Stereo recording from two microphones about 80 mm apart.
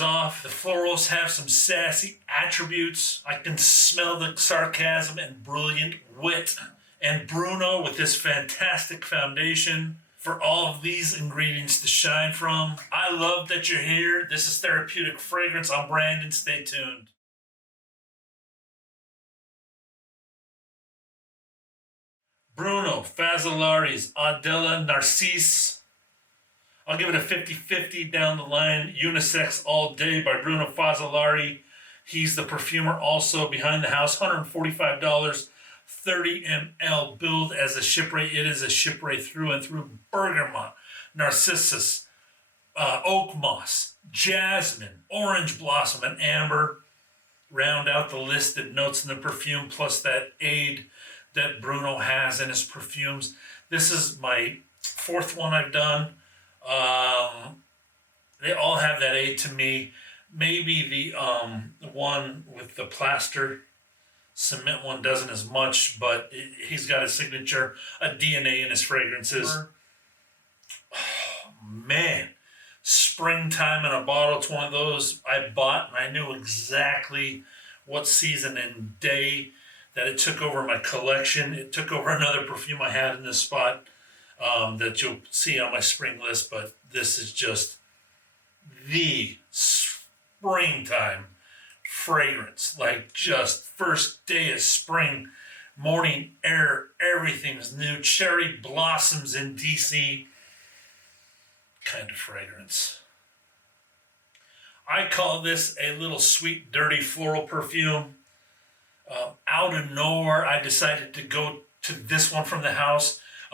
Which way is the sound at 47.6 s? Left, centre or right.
Centre.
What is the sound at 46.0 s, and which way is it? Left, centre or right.
Speech, centre.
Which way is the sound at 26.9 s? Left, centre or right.
Centre.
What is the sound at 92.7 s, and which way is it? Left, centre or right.
A man's voice, centre.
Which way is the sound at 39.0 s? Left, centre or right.
Centre.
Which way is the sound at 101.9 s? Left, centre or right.
Centre.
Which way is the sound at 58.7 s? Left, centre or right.
Centre.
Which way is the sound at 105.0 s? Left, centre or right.
Right.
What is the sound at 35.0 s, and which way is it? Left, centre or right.
Speech, centre.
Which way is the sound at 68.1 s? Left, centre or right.
Right.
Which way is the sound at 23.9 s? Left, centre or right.
Right.